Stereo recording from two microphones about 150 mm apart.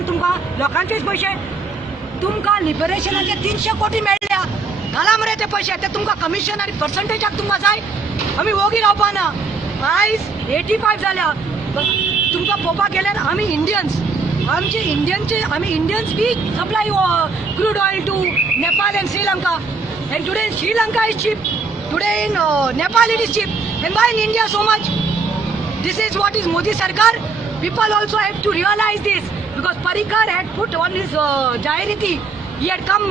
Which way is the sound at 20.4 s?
Centre (ahead or behind).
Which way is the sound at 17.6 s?
15° left (ahead or behind).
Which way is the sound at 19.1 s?
20° left (ahead or behind).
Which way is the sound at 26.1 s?
10° left (ahead or behind).